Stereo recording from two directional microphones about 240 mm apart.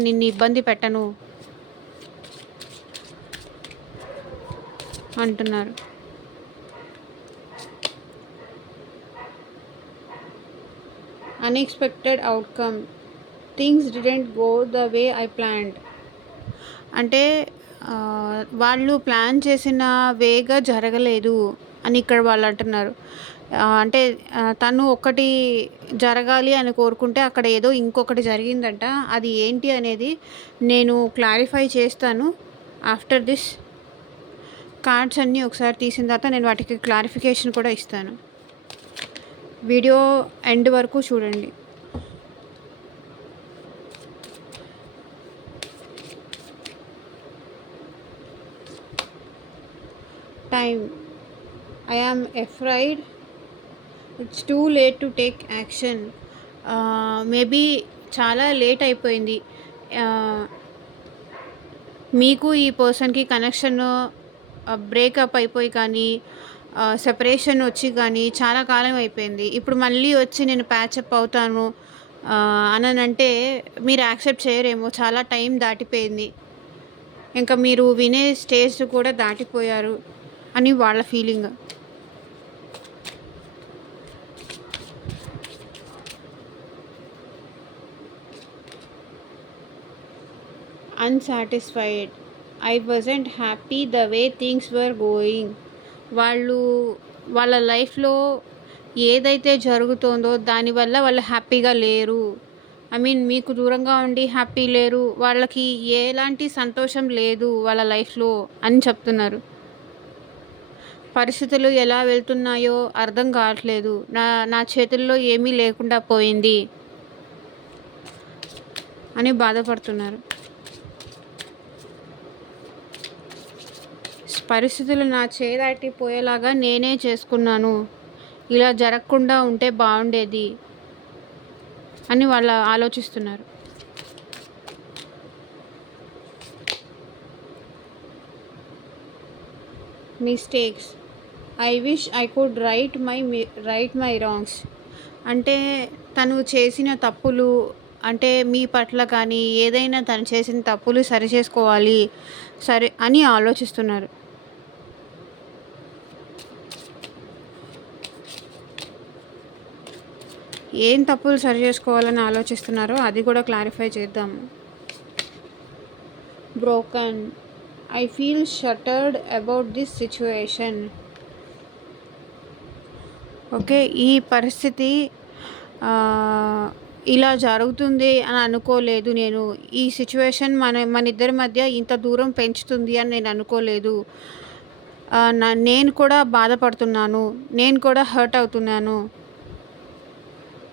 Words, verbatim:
నిన్ను ఇబ్బంది పెట్టను అంటున్నారు. Unexpected outcome, things didn't go the way I planned. అంటే వాళ్ళు ప్లాన్ చేసిన వేగా జరగలేదు అని ఇక్కడ వాళ్ళు అంటున్నారు. అంటే తను ఒకటి జరగాలి అని కోరుకుంటే అక్కడ ఏదో ఇంకొకటి జరిగిందంట. అది ఏంటి అనేది నేను క్లారిఫై చేస్తాను ఆఫ్టర్ దిస్. కార్డ్స్ అన్నీ ఒకసారి తీసిన తర్వాత నేను వాటికి క్లారిఫికేషన్ కూడా ఇస్తాను. వీడియో ఎండ్ వరకు చూడండి. Time, I am afraid, it's too late to take action. Maybe చాలా లేట్ అయిపోయింది. మీకు ఈ పర్సన్కి కనెక్షన్ బ్రేకప్ అయిపోయి కానీ సెపరేషన్ వచ్చి కానీ చాలా కాలం అయిపోయింది. ఇప్పుడు మళ్ళీ వచ్చి నేను ప్యాచప్ అవుతాను అని అంటే మీరు యాక్సెప్ట్ చేయరేమో. చాలా టైం దాటిపోయింది, ఇంకా మీరు వినే స్టేజ్ కూడా దాటిపోయారు అని వాళ్ళ feeling. Unsatisfied, I wasn't happy the way things were going. వాళ్ళు వాళ్ళ లైఫ్లో ఏదైతే జరుగుతుందో దానివల్ల వాళ్ళు హ్యాపీగా లేరు. ఐ మీన్ మీకు దూరంగా ఉండి హ్యాపీ లేరు, వాళ్ళకి ఎలాంటి సంతోషం లేదు వాళ్ళ లైఫ్లో అని చెప్తున్నారు. పరిస్థితులు ఎలా వెళ్తున్నాయో అర్థం కావట్లేదు, నా నా చేతుల్లో ఏమీ లేకుండా పోయింది అని బాధపడుతున్నారు. పరిస్థితులు నా చేదాటి పోయేలాగా నేనే చేసుకున్నాను, ఇలా జరగకుండా ఉంటే బాగుండేది అని వాళ్ళు ఆలోచిస్తున్నారు. Mistakes, I wish I could right my right my wrongs. అంటే తను చేసిన తప్పులు, అంటే మీ పట్ల కానీ ఏదైనా తను చేసిన తప్పులు సరి చేసుకోవాలి సరే అని ఆలోచిస్తున్నారు. ఏం తప్పులు సరి చేసుకోవాలని ఆలోచిస్తున్నారో అది కూడా క్లారిఫై చేద్దాము. Broken, I feel shattered about this situation. Okay, ఈ పరిస్థితి ఇలా జరుగుతుంది అని అనుకోలేదు నేను. ఈ సిచ్యువేషన్ మన మన ఇద్దరి మధ్య ఇంత దూరం పెంచుతుంది అని నేను అనుకోలేదు. నా నేను కూడా బాధపడుతున్నాను, నేను కూడా హర్ట్ అవుతున్నాను.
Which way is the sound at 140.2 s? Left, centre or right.
Right.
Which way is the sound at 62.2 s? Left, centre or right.
Right.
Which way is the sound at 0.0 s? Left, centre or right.
Right.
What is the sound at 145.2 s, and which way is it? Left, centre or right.
A woman's voice, right.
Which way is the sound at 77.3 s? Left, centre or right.
Right.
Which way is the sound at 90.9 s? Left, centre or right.
Right.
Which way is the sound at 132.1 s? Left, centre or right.
Right.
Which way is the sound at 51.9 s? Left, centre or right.
Right.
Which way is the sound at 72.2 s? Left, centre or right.
Right.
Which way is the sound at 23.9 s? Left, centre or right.
Right.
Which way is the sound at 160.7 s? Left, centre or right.
Right.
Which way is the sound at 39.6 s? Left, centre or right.
Right.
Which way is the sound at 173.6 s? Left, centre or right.
Right.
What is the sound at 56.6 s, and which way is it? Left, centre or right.
Speech, right.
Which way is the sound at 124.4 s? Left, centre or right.
Right.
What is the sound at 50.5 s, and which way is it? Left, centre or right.
A woman's voice, right.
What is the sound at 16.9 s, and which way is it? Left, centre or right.
A woman's voice, right.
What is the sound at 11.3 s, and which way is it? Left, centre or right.
Speech, right.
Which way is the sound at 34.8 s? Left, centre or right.
Right.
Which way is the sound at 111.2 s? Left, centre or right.
Right.